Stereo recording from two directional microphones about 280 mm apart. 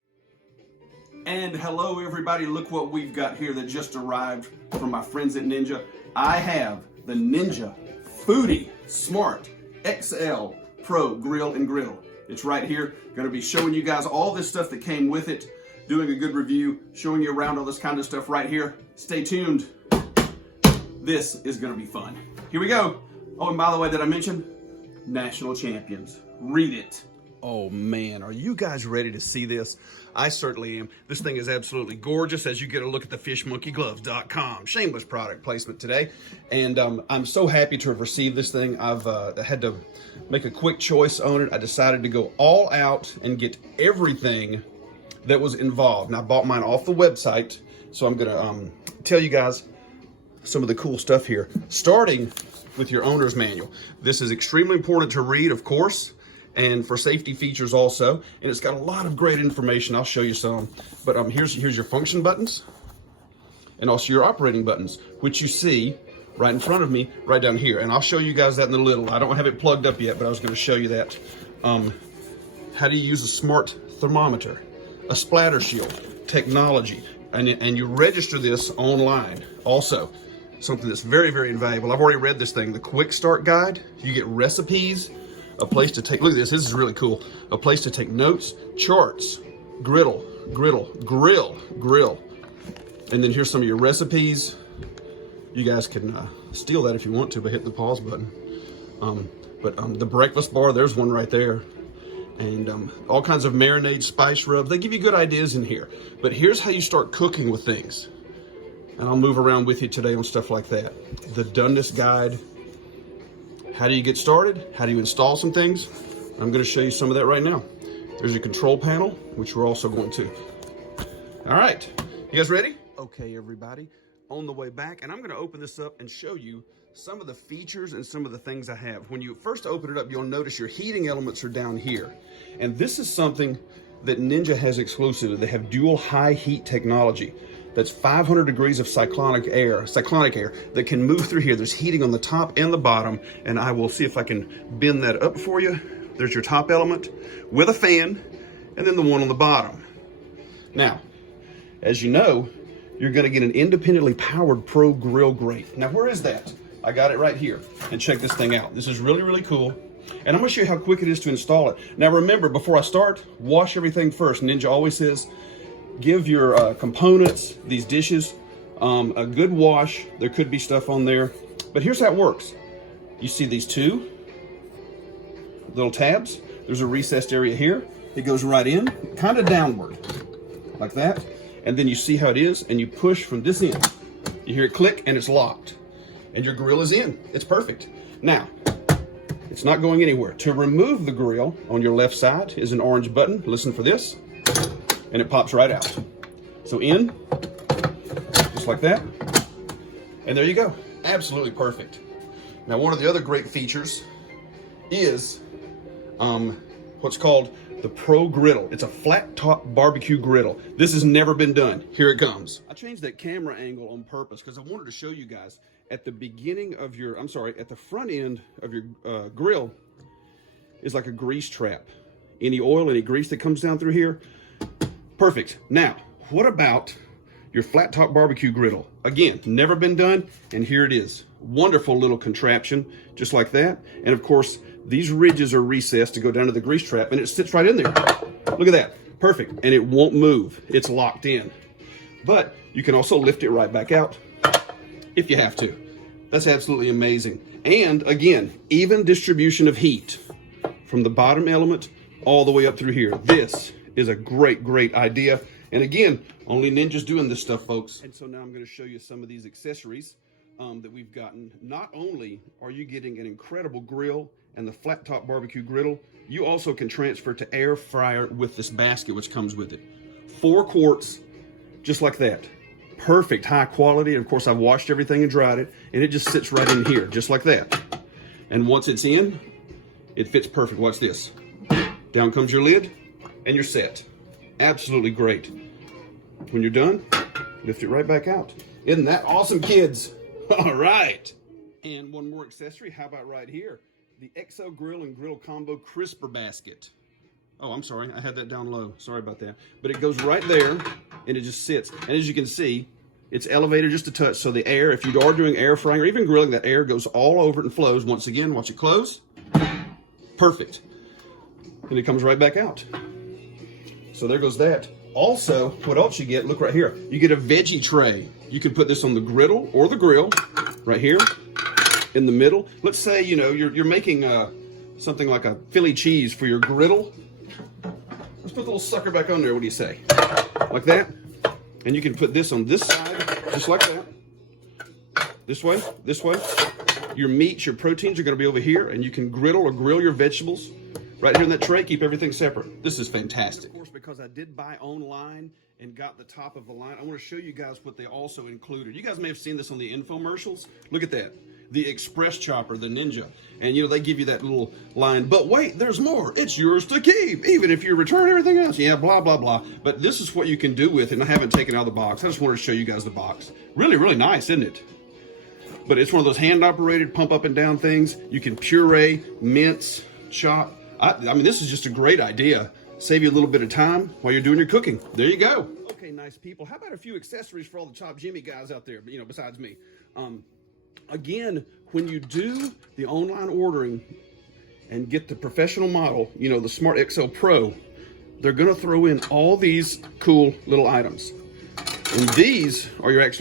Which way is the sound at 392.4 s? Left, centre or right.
Right.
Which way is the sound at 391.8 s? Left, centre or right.
Centre.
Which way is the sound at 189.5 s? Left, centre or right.
Right.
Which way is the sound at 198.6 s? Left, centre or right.
Right.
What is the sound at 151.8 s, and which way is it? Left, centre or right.
Speech, right.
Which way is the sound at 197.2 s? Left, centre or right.
Centre.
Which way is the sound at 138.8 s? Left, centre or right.
Right.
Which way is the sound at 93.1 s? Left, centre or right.
Centre.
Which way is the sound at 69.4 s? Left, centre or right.
Right.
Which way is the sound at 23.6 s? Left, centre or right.
Centre.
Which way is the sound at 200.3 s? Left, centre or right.
Right.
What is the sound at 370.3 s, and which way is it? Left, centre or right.
Speech, right.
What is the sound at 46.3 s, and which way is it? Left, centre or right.
Speech, centre.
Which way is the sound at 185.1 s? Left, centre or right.
Right.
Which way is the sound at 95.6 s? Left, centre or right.
Right.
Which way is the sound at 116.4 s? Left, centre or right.
Right.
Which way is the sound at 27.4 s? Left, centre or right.
Right.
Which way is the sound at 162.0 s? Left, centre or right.
Right.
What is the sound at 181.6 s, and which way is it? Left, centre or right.
A man's voice, right.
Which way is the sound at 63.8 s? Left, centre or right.
Right.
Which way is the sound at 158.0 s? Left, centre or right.
Right.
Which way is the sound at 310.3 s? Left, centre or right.
Right.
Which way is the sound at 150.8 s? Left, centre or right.
Centre.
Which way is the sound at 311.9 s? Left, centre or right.
Right.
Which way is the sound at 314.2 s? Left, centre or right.
Right.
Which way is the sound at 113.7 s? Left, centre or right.
Right.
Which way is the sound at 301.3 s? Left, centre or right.
Right.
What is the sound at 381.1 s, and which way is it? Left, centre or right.
Speech, right.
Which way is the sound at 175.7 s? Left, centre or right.
Right.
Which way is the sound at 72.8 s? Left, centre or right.
Centre.